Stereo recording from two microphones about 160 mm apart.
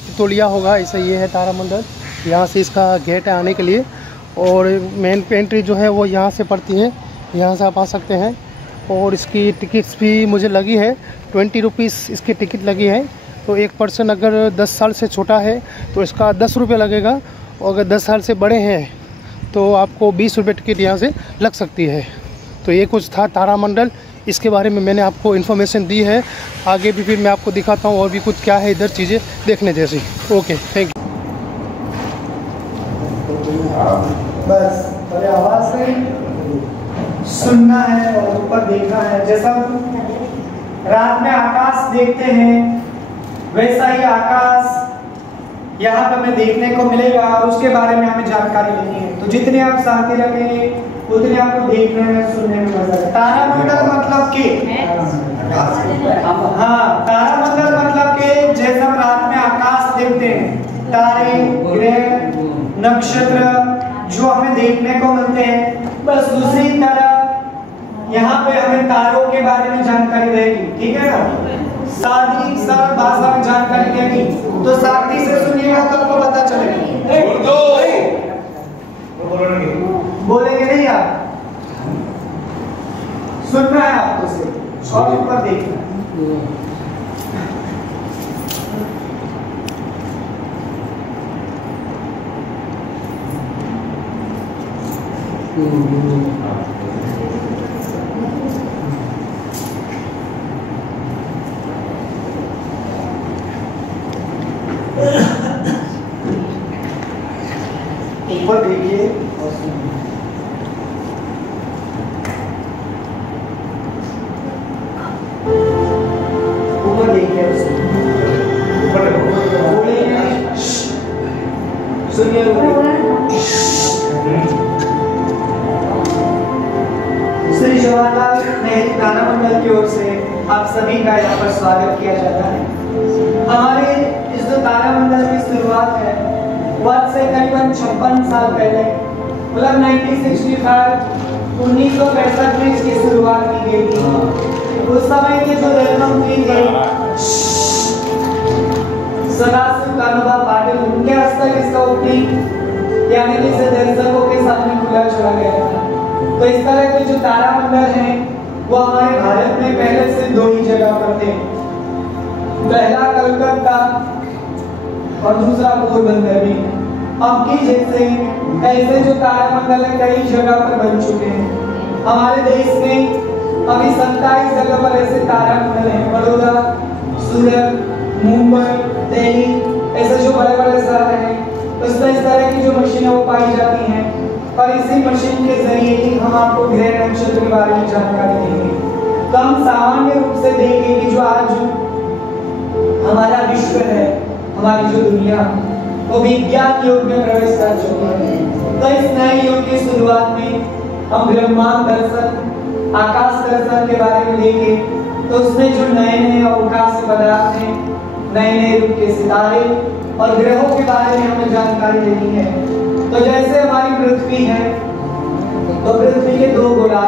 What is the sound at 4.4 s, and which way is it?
Speech, 5° left (ahead or behind).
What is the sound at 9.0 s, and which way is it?
Speech, 15° left (ahead or behind).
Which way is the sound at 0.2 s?
10° left (ahead or behind).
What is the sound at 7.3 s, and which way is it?
Speech, 30° left (ahead or behind).